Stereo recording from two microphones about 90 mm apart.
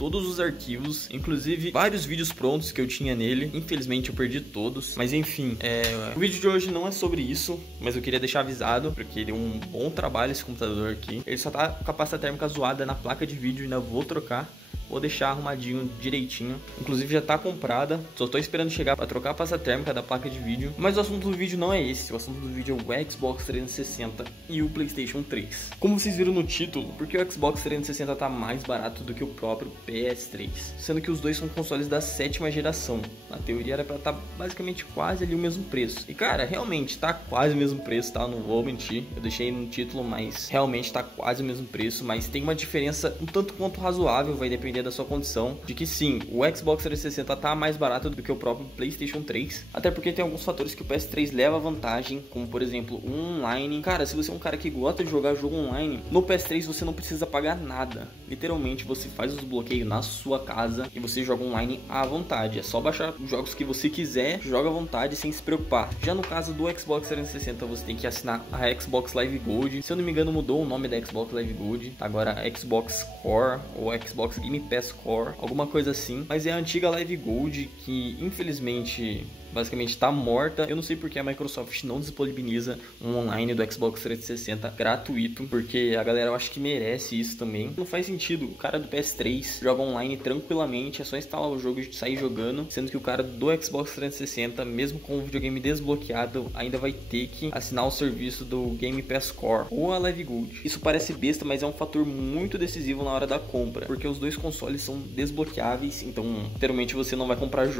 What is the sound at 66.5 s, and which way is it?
Speech, 15° left (ahead or behind).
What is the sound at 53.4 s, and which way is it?
Speech, 5° left (ahead or behind).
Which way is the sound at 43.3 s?
Centre (ahead or behind).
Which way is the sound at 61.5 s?
15° left (ahead or behind).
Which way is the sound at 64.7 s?
25° left (ahead or behind).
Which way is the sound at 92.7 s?
15° left (ahead or behind).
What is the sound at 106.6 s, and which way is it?
Speech, 5° left (ahead or behind).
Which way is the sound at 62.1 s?
5° left (ahead or behind).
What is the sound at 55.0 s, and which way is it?
Speech, 20° left (ahead or behind).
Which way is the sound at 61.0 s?
30° left (ahead or behind).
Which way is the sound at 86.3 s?
20° left (ahead or behind).